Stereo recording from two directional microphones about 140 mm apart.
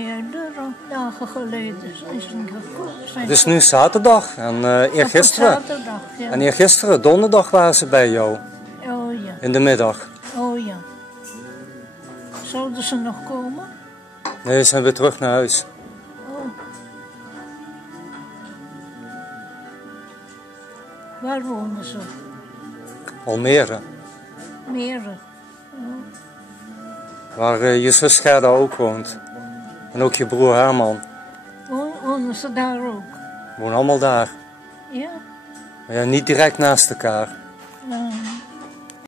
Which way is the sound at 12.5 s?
15° left (ahead or behind).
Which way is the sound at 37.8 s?
25° left (ahead or behind).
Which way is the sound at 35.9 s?
15° left (ahead or behind).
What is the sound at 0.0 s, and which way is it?
Speech, 15° left (ahead or behind).